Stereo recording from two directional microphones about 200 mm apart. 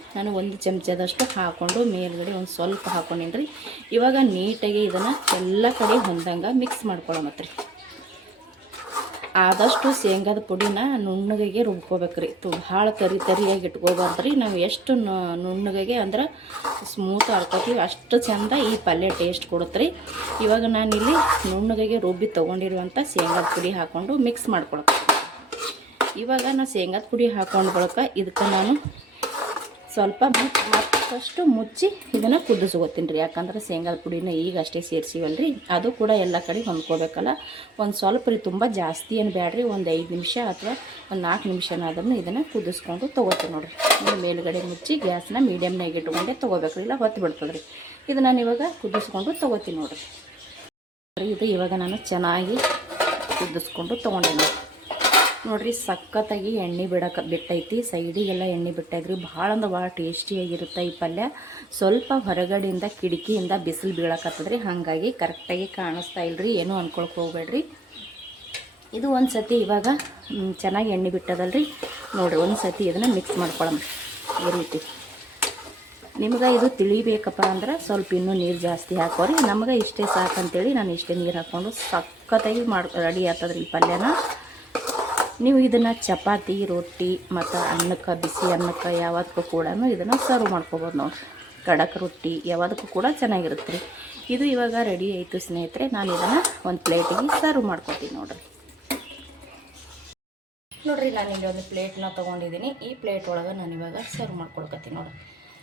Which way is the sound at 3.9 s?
30° right (ahead or behind).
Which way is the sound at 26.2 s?
35° right (ahead or behind).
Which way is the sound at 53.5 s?
10° right (ahead or behind).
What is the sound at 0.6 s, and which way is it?
Speech, 30° right (ahead or behind).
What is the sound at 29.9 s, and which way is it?
Speech, 25° right (ahead or behind).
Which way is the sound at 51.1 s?
20° right (ahead or behind).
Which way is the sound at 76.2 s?
15° right (ahead or behind).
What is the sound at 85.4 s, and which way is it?
Speech, 10° right (ahead or behind).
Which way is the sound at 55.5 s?
10° right (ahead or behind).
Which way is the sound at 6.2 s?
30° right (ahead or behind).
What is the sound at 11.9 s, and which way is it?
A woman's voice, 30° right (ahead or behind).